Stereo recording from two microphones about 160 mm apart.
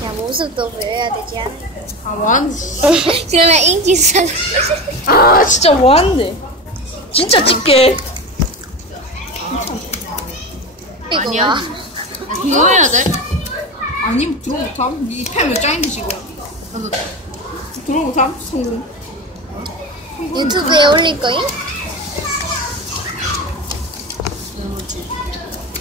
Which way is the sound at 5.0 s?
70° left (ahead or behind).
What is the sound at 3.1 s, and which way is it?
A child's voice, 40° right (ahead or behind).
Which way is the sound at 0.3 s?
30° right (ahead or behind).